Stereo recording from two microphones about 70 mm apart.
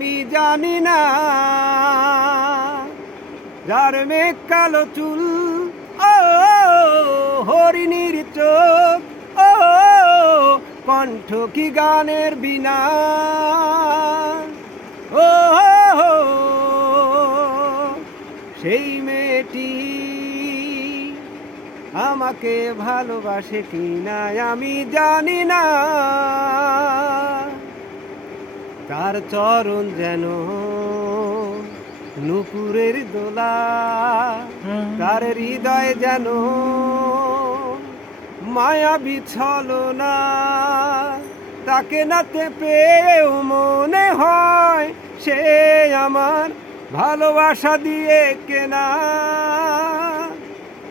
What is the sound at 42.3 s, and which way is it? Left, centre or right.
Speech, right.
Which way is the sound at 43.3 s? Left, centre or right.
Right.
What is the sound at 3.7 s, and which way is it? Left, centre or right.
Music, right.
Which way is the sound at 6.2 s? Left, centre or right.
Right.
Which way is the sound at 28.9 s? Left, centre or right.
Right.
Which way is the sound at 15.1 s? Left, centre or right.
Right.